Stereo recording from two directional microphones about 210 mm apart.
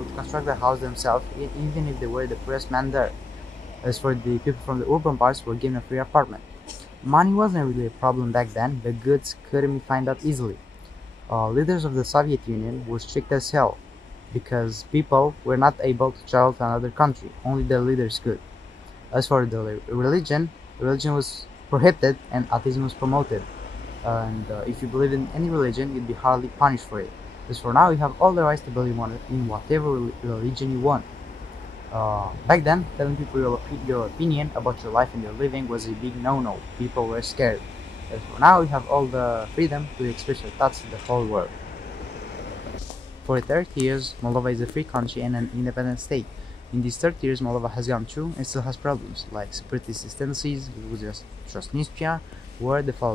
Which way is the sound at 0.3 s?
10° right (ahead or behind).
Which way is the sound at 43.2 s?
10° right (ahead or behind).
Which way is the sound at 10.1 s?
20° right (ahead or behind).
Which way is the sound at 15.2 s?
5° right (ahead or behind).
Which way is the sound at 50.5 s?
Centre (ahead or behind).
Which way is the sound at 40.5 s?
5° right (ahead or behind).